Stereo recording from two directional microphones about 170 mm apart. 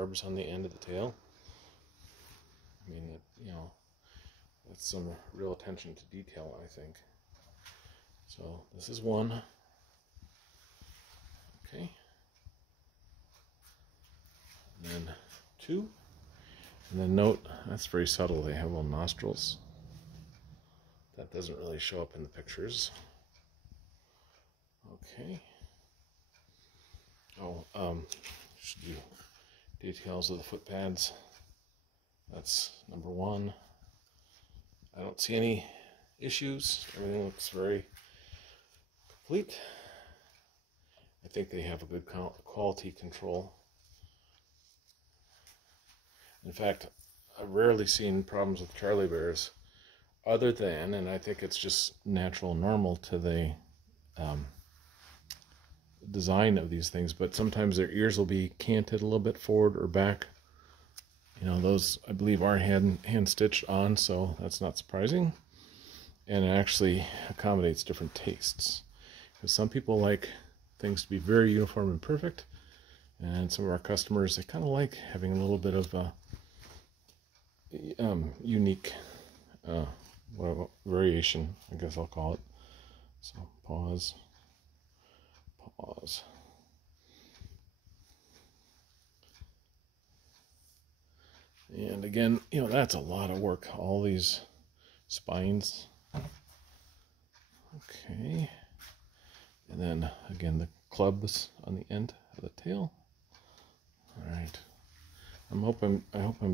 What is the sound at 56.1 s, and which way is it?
Speech, 30° right (ahead or behind).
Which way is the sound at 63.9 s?
35° right (ahead or behind).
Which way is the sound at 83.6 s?
35° right (ahead or behind).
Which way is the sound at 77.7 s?
25° right (ahead or behind).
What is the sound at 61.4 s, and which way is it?
Speech, 40° right (ahead or behind).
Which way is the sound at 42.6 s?
40° right (ahead or behind).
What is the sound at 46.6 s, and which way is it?
Speech, 40° right (ahead or behind).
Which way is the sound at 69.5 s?
30° right (ahead or behind).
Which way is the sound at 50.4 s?
20° right (ahead or behind).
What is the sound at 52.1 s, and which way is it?
Speech, 30° right (ahead or behind).